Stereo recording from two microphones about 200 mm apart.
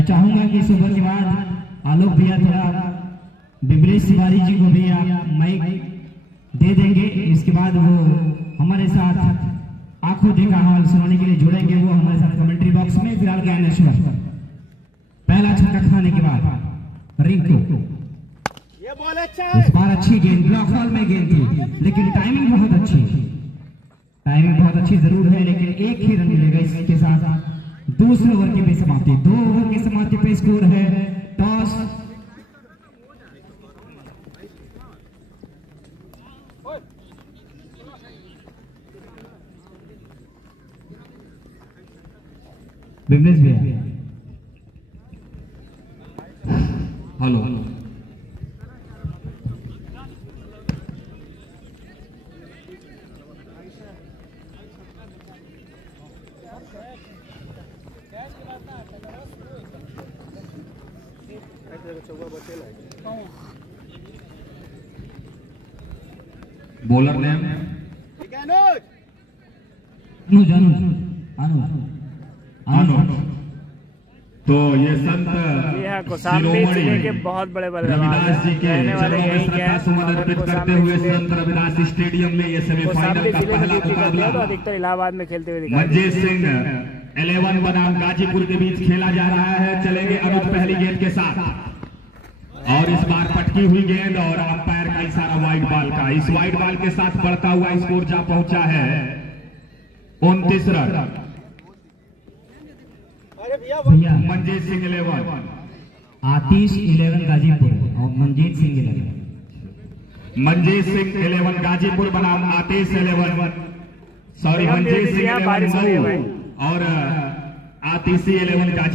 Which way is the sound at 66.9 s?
45° left (ahead or behind).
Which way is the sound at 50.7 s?
45° left (ahead or behind).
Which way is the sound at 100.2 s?
45° left (ahead or behind).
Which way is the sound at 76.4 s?
50° left (ahead or behind).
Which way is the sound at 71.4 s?
45° left (ahead or behind).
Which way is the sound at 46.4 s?
45° left (ahead or behind).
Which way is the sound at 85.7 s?
45° left (ahead or behind).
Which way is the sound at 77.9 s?
45° left (ahead or behind).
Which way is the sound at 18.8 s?
45° left (ahead or behind).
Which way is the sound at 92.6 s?
50° left (ahead or behind).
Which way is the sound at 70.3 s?
45° left (ahead or behind).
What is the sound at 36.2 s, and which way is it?
Clip-clop, 30° left (ahead or behind).